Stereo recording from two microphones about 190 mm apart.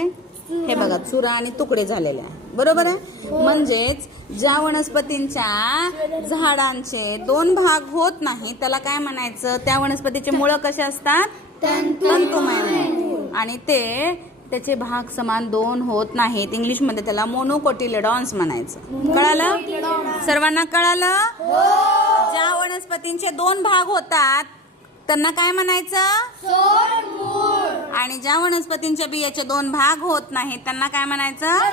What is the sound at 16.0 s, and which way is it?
A woman's voice, 10° left (ahead or behind).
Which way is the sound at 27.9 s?
15° left (ahead or behind).